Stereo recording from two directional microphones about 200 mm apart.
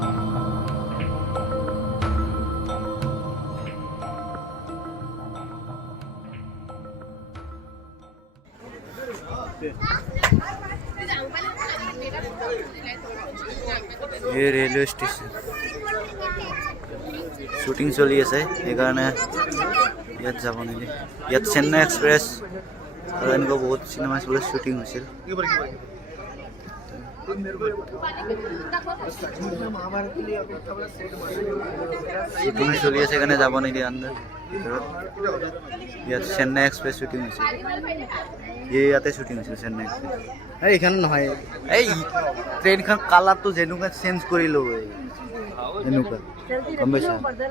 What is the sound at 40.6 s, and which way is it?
A man's voice, 50° left (ahead or behind).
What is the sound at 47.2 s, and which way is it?
Speech, 40° right (ahead or behind).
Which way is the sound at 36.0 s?
5° left (ahead or behind).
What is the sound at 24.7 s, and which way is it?
Speech, centre (ahead or behind).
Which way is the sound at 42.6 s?
5° left (ahead or behind).